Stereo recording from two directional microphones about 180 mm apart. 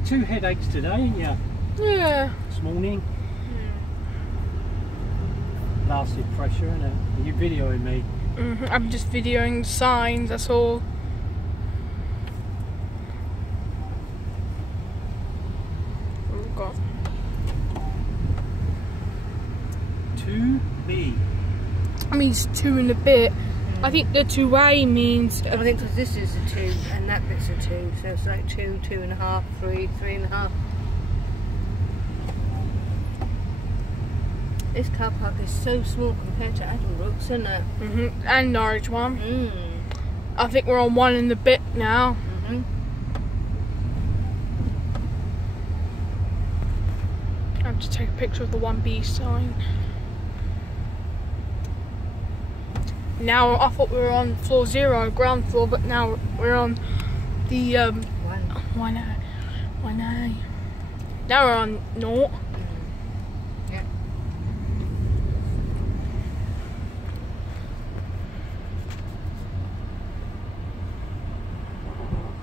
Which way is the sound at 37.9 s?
5° right (ahead or behind).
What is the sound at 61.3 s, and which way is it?
Speech, 5° left (ahead or behind).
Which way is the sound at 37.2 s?
35° right (ahead or behind).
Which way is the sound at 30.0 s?
60° right (ahead or behind).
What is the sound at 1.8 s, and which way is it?
Speech, 30° right (ahead or behind).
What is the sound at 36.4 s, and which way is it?
Vehicle, 40° right (ahead or behind).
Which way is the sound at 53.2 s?
10° left (ahead or behind).